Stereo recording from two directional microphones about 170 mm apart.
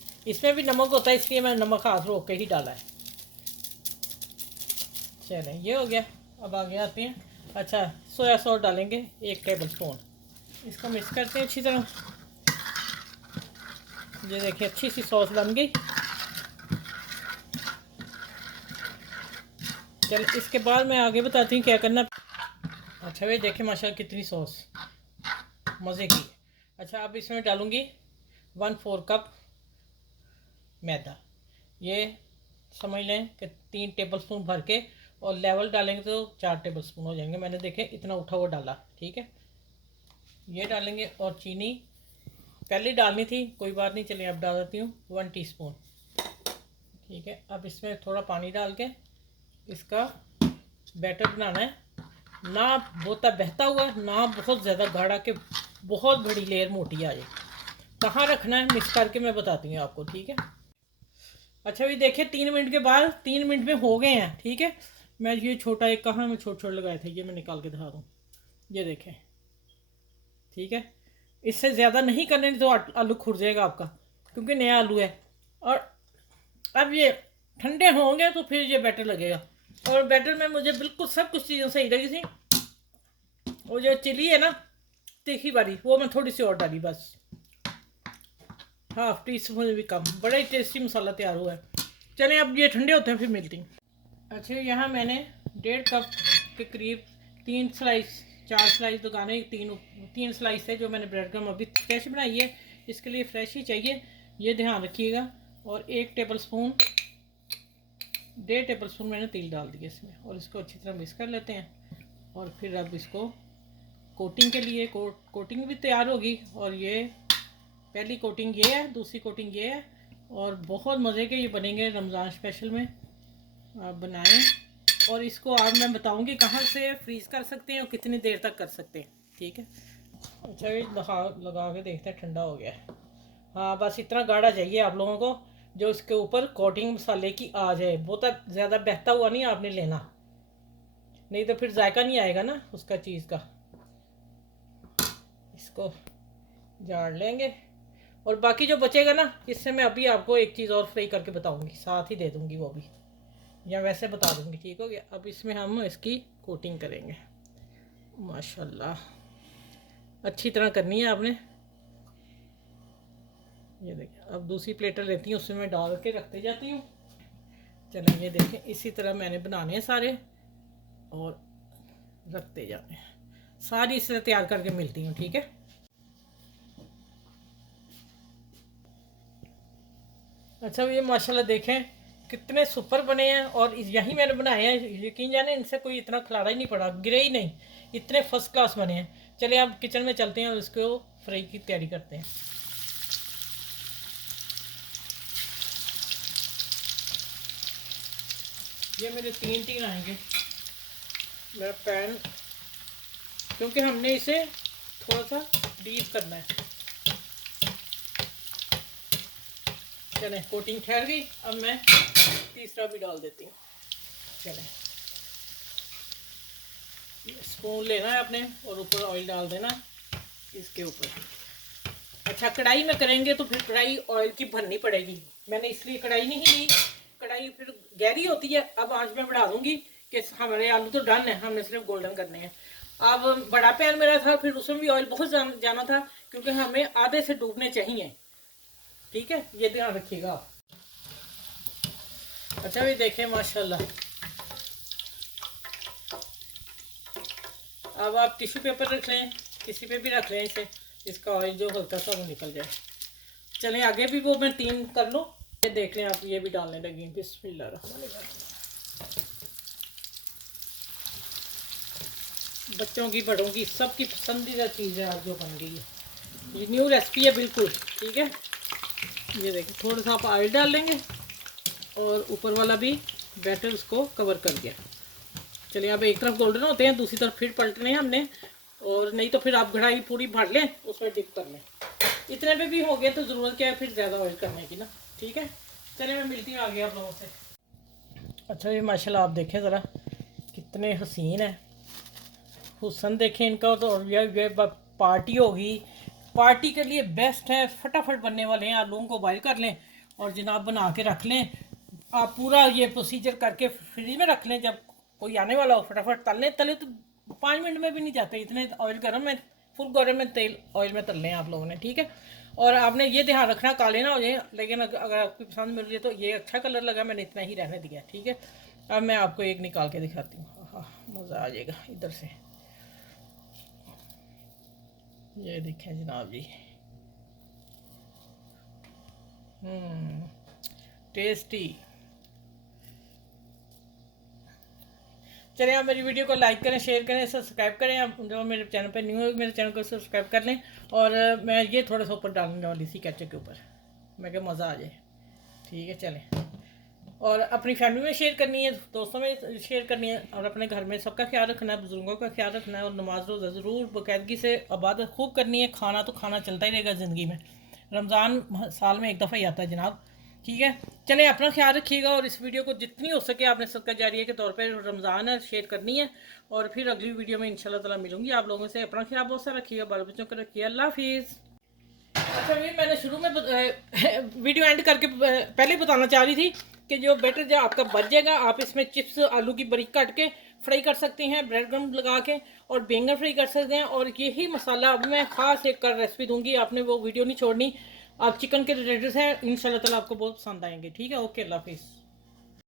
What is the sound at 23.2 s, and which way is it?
Speech, 45° right (ahead or behind).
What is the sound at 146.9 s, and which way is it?
Speech, 50° right (ahead or behind).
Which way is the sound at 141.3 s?
55° right (ahead or behind).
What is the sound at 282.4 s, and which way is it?
Speech, 90° left.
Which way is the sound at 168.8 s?
65° right (ahead or behind).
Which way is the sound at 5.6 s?
35° right (ahead or behind).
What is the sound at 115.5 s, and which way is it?
Speech, 50° right (ahead or behind).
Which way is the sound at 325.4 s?
55° right (ahead or behind).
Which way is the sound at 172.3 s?
60° right (ahead or behind).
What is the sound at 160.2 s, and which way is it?
Speech, 60° right (ahead or behind).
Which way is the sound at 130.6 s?
45° right (ahead or behind).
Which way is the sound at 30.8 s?
40° right (ahead or behind).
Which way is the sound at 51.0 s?
45° right (ahead or behind).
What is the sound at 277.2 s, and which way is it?
Speech, 90° left.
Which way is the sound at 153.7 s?
50° right (ahead or behind).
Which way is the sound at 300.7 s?
45° right (ahead or behind).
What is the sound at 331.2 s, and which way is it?
Speech, 55° right (ahead or behind).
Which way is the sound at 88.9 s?
45° right (ahead or behind).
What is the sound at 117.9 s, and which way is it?
Cutlery, 55° right (ahead or behind).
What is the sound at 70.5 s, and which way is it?
Speech, 40° right (ahead or behind).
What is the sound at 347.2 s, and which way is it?
A woman's voice, 50° right (ahead or behind).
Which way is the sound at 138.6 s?
50° right (ahead or behind).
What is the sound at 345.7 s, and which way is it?
Speech, 50° right (ahead or behind).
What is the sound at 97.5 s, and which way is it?
Cutlery, 60° right (ahead or behind).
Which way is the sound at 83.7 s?
50° right (ahead or behind).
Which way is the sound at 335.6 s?
45° right (ahead or behind).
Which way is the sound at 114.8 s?
50° right (ahead or behind).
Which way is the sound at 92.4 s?
55° right (ahead or behind).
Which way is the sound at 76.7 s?
45° right (ahead or behind).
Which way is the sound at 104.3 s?
55° right (ahead or behind).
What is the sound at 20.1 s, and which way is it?
Speech, 40° right (ahead or behind).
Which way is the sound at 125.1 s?
50° right (ahead or behind).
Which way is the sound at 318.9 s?
55° right (ahead or behind).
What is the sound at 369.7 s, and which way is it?
Speech, 85° right.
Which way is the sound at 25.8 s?
50° right (ahead or behind).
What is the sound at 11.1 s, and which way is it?
Speech, 40° right (ahead or behind).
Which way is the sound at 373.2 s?
60° right (ahead or behind).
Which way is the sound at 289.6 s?
40° right (ahead or behind).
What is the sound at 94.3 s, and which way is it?
Speech, 50° right (ahead or behind).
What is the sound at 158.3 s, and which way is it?
Speech, 60° right (ahead or behind).